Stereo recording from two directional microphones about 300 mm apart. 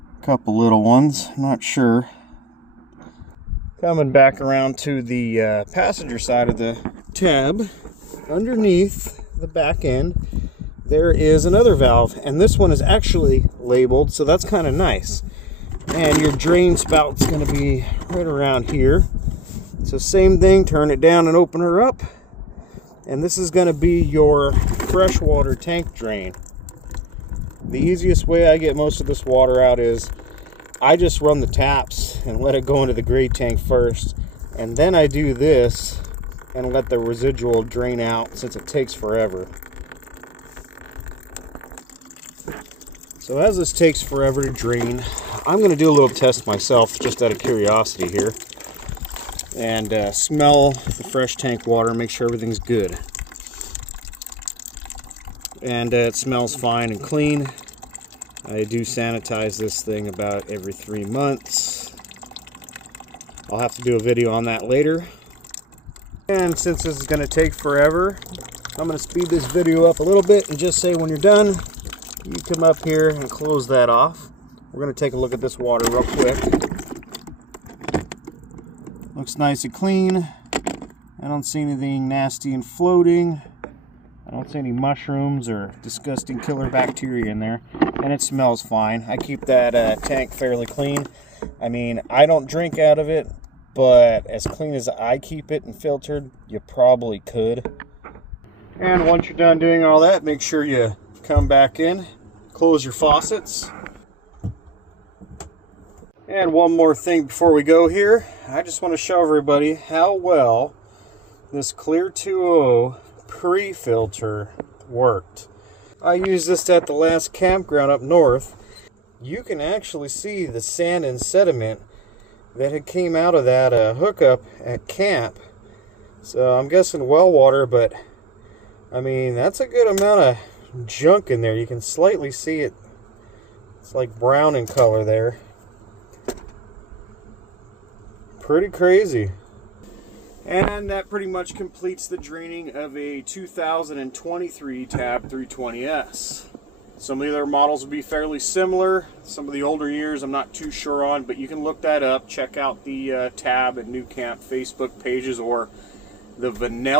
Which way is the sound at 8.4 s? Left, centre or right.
Left.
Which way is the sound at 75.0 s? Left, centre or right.
Left.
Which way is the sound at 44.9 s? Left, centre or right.
Left.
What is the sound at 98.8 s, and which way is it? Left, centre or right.
Speech, left.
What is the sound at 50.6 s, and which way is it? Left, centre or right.
Speech, left.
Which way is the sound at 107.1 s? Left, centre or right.
Left.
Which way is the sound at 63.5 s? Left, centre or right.
Left.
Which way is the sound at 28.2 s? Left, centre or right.
Left.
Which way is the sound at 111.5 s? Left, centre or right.
Left.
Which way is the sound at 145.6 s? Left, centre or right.
Left.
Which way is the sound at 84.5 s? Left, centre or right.
Left.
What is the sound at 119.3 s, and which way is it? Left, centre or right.
Speech, left.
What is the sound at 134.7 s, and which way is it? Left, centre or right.
Speech, left.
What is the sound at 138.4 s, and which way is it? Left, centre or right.
Speech, left.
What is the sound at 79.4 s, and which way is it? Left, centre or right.
Speech, left.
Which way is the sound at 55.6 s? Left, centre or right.
Left.